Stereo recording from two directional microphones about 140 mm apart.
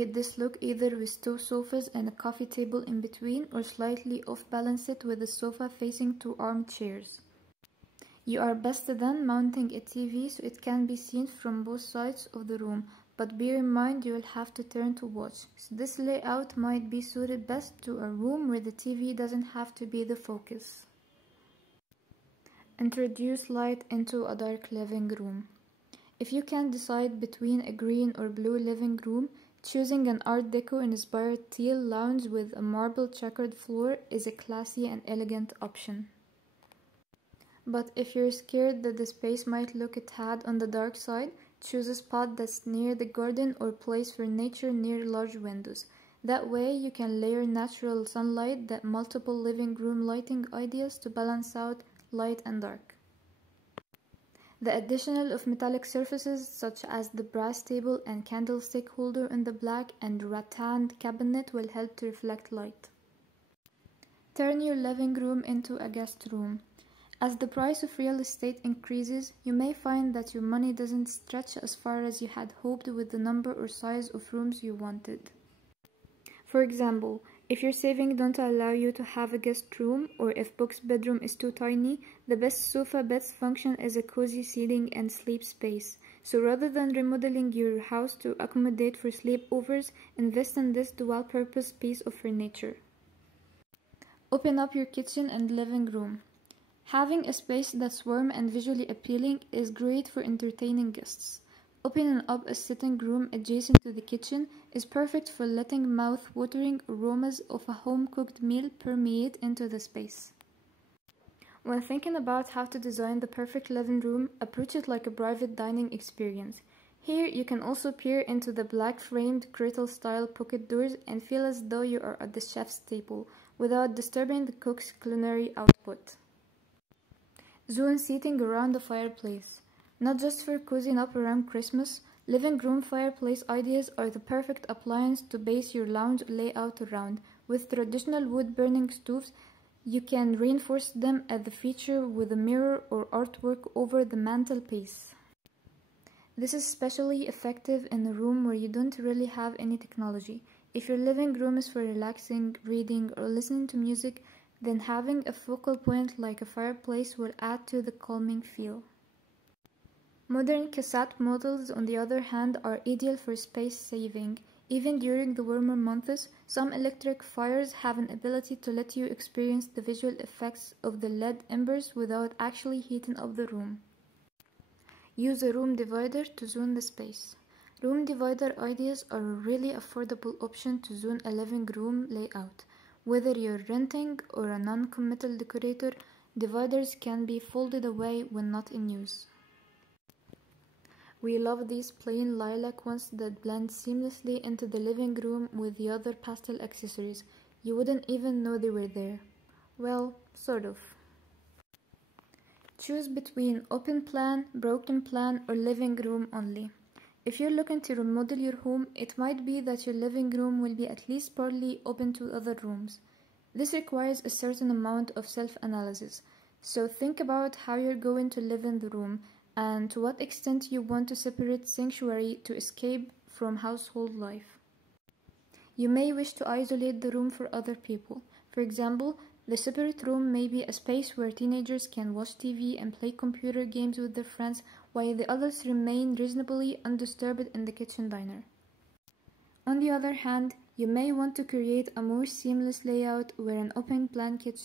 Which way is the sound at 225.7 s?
25° right (ahead or behind).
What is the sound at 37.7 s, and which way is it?
Speech, 25° right (ahead or behind).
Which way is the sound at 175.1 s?
20° right (ahead or behind).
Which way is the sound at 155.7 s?
30° right (ahead or behind).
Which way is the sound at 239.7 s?
30° right (ahead or behind).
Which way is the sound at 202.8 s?
20° right (ahead or behind).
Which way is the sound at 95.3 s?
45° right (ahead or behind).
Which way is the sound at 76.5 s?
15° right (ahead or behind).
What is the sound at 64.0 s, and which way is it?
A woman's voice, 20° right (ahead or behind).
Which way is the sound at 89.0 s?
20° right (ahead or behind).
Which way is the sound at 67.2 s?
35° right (ahead or behind).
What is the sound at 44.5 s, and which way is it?
A woman's voice, 25° right (ahead or behind).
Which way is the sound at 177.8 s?
30° right (ahead or behind).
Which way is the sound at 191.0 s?
15° right (ahead or behind).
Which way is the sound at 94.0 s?
30° right (ahead or behind).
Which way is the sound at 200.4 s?
20° right (ahead or behind).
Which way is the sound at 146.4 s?
25° right (ahead or behind).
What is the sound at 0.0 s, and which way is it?
Speech, 25° right (ahead or behind).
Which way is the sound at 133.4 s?
35° right (ahead or behind).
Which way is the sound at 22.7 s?
10° right (ahead or behind).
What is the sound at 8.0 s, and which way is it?
A woman's voice, 25° right (ahead or behind).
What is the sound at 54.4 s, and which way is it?
A woman's voice, 25° right (ahead or behind).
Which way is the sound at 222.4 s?
30° right (ahead or behind).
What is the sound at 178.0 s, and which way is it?
Speech, 30° right (ahead or behind).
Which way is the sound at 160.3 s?
20° right (ahead or behind).